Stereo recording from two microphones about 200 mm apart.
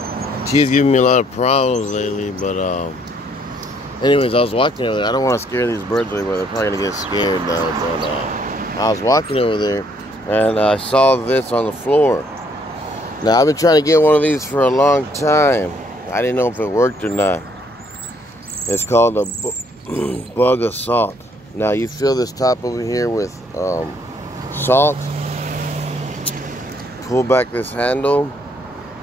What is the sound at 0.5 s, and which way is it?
Speech, 35° left (ahead or behind).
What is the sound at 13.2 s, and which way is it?
Speech, 20° left (ahead or behind).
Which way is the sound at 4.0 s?
25° left (ahead or behind).